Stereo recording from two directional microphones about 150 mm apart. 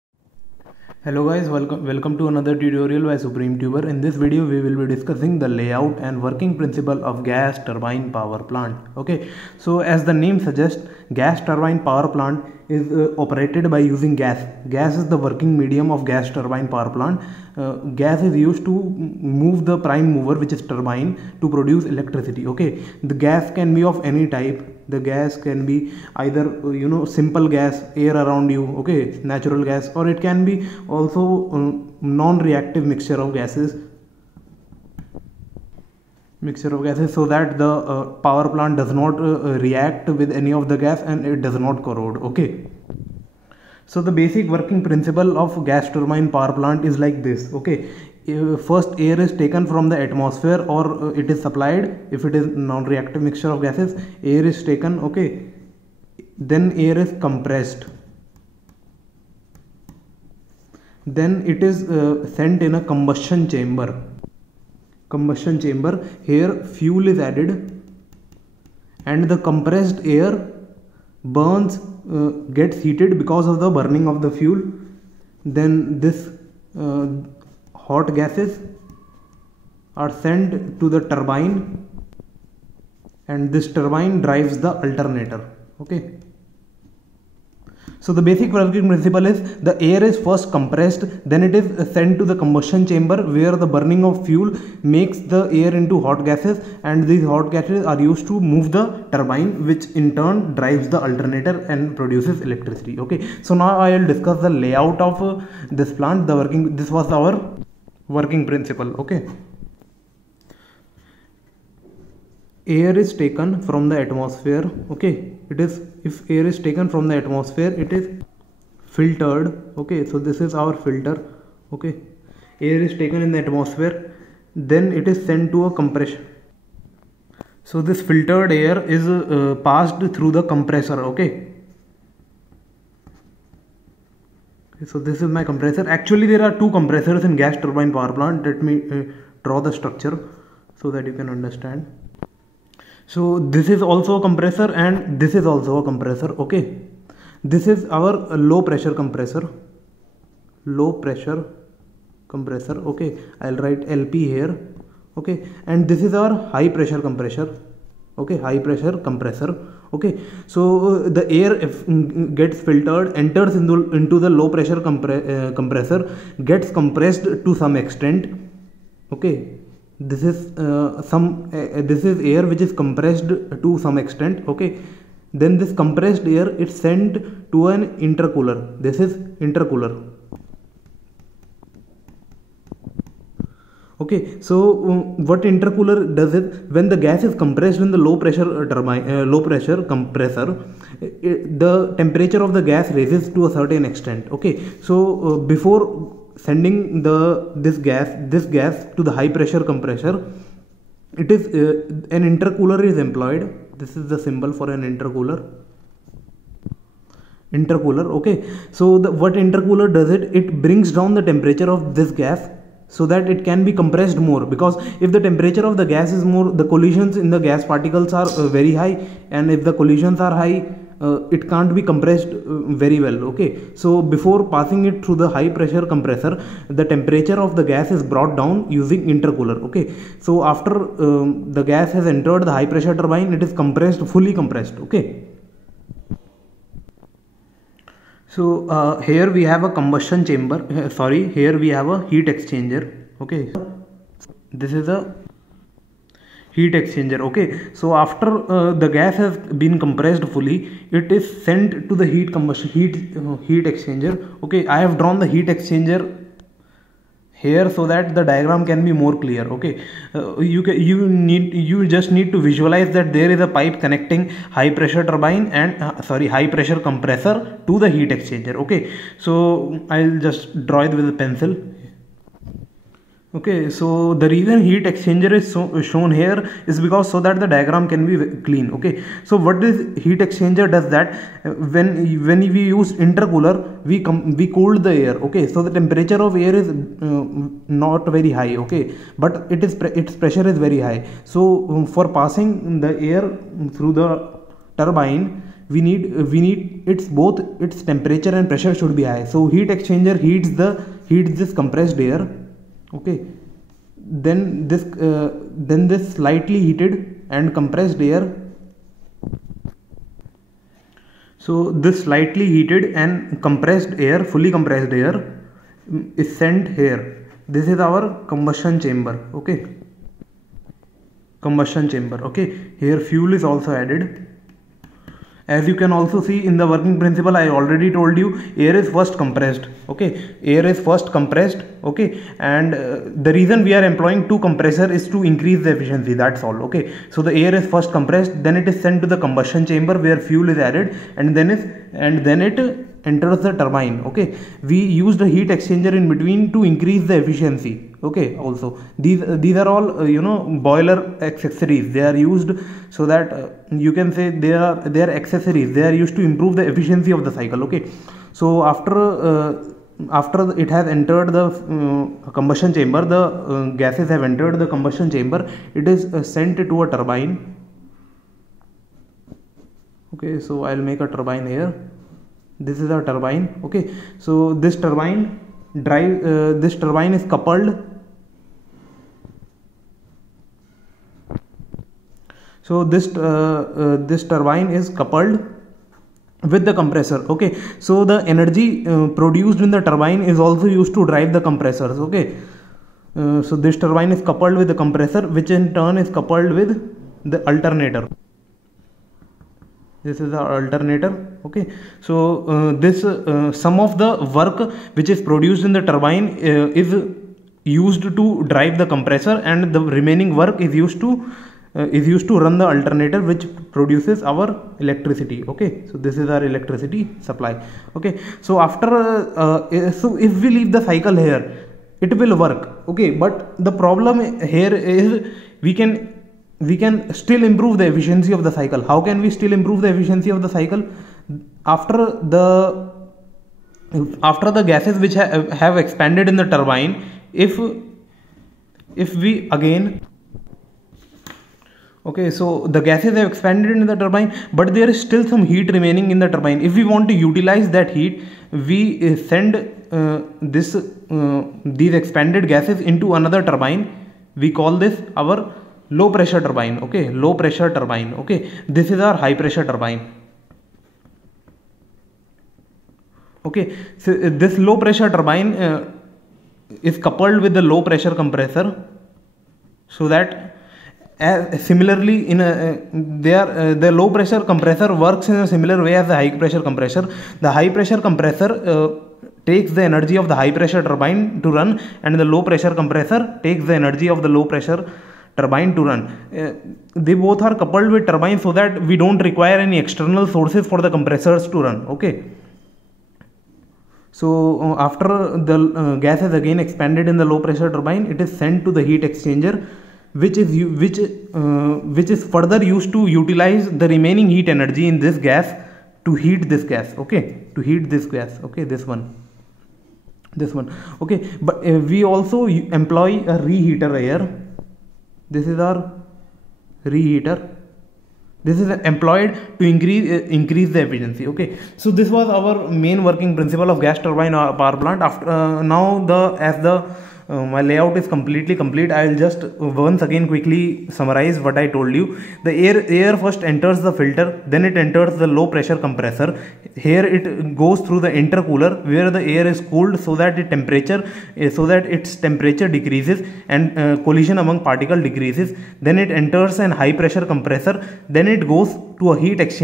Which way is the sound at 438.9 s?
Centre (ahead or behind).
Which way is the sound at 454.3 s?
5° left (ahead or behind).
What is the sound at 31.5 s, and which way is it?
Speech, 5° right (ahead or behind).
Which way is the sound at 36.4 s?
5° right (ahead or behind).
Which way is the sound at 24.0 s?
5° right (ahead or behind).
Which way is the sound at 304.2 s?
20° right (ahead or behind).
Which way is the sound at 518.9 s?
5° left (ahead or behind).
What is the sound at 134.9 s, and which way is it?
Speech, centre (ahead or behind).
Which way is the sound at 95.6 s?
15° right (ahead or behind).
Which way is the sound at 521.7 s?
45° left (ahead or behind).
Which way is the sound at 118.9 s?
10° left (ahead or behind).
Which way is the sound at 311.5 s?
10° right (ahead or behind).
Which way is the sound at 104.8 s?
5° left (ahead or behind).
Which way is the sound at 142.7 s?
5° left (ahead or behind).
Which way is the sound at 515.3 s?
10° right (ahead or behind).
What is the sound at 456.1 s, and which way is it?
A man's voice, 10° left (ahead or behind).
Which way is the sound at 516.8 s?
5° right (ahead or behind).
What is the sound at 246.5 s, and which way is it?
Speech, centre (ahead or behind).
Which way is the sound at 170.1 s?
15° right (ahead or behind).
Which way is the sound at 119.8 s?
10° left (ahead or behind).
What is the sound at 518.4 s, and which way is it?
Speech, 10° right (ahead or behind).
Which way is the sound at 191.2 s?
15° right (ahead or behind).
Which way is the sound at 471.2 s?
15° left (ahead or behind).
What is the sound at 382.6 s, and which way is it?
Speech, 5° right (ahead or behind).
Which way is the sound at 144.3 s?
10° left (ahead or behind).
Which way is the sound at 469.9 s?
5° left (ahead or behind).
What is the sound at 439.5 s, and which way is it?
Speech, 15° left (ahead or behind).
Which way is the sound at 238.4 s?
10° right (ahead or behind).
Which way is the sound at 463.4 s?
5° right (ahead or behind).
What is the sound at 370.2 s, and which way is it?
A man's voice, 20° right (ahead or behind).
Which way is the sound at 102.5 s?
Centre (ahead or behind).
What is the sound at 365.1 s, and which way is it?
A man's voice, 15° right (ahead or behind).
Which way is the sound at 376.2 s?
15° right (ahead or behind).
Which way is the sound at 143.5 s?
5° left (ahead or behind).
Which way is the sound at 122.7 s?
35° left (ahead or behind).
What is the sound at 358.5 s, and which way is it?
A man's voice, 15° right (ahead or behind).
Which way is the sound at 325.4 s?
Centre (ahead or behind).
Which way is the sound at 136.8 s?
10° left (ahead or behind).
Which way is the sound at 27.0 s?
5° right (ahead or behind).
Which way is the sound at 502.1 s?
5° right (ahead or behind).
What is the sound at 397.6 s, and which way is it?
Speech, 5° left (ahead or behind).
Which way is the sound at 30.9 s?
10° left (ahead or behind).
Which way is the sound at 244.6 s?
10° left (ahead or behind).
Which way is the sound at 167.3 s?
10° right (ahead or behind).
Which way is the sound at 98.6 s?
10° left (ahead or behind).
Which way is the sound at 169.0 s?
15° right (ahead or behind).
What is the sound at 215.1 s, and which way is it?
Speech, 15° right (ahead or behind).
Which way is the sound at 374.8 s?
Centre (ahead or behind).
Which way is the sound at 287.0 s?
15° right (ahead or behind).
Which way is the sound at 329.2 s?
5° left (ahead or behind).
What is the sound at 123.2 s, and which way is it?
Speech, 10° left (ahead or behind).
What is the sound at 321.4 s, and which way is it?
A man's voice, 10° right (ahead or behind).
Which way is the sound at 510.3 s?
10° right (ahead or behind).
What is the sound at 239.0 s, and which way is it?
Speech, 10° right (ahead or behind).